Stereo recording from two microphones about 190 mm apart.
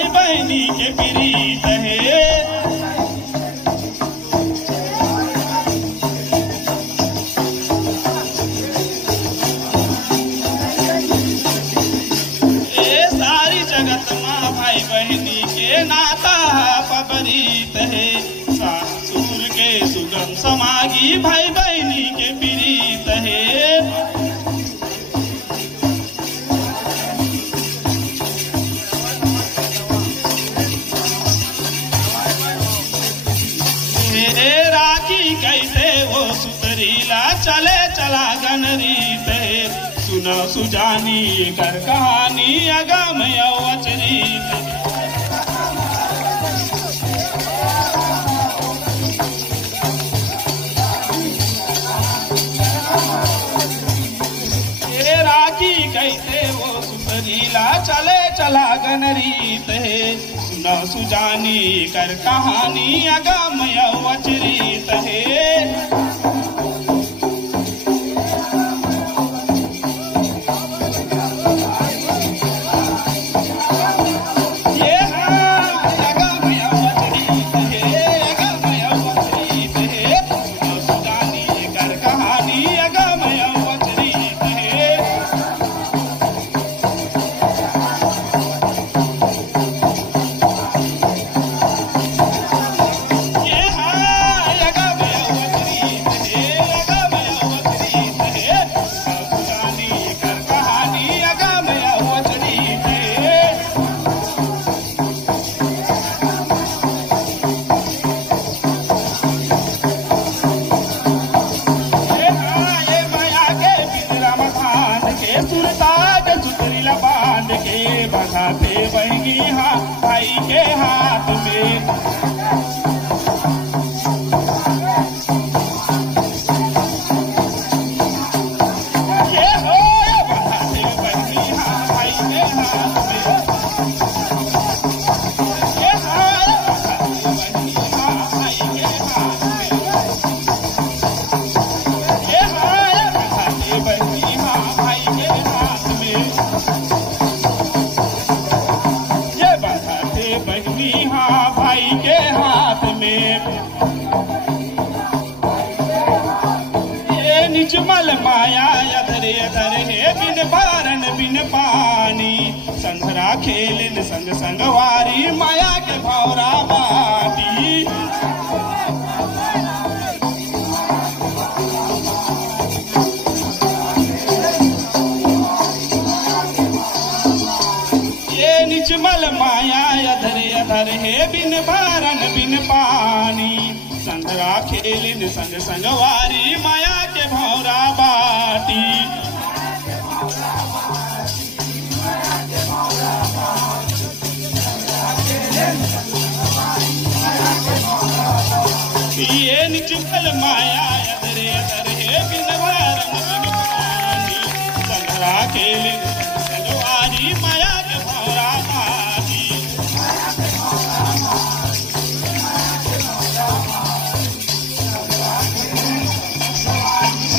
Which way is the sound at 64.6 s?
60° left (ahead or behind).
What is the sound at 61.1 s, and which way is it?
Music, 60° left (ahead or behind).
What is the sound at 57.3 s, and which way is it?
Music, 25° left (ahead or behind).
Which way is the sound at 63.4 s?
20° left (ahead or behind).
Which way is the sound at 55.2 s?
25° left (ahead or behind).